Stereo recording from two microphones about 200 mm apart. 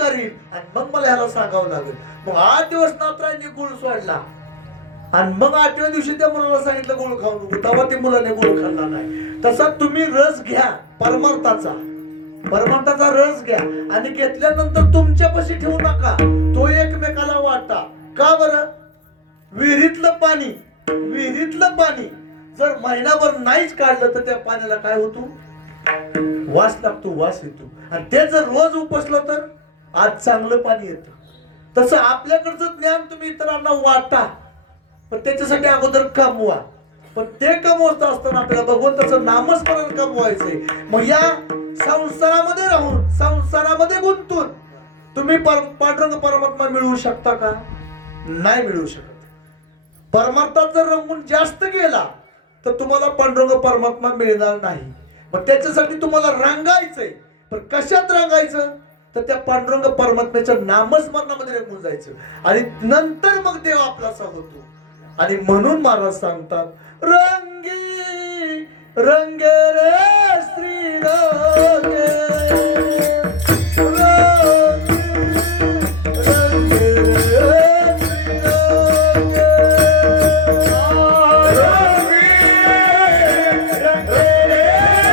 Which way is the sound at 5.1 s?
25° right (ahead or behind).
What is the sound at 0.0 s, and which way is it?
Music, 25° right (ahead or behind).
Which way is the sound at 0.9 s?
25° right (ahead or behind).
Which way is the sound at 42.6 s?
25° right (ahead or behind).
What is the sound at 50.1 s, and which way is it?
Speech, 25° right (ahead or behind).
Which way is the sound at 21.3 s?
25° right (ahead or behind).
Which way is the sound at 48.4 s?
25° right (ahead or behind).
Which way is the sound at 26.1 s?
25° right (ahead or behind).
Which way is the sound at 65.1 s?
25° right (ahead or behind).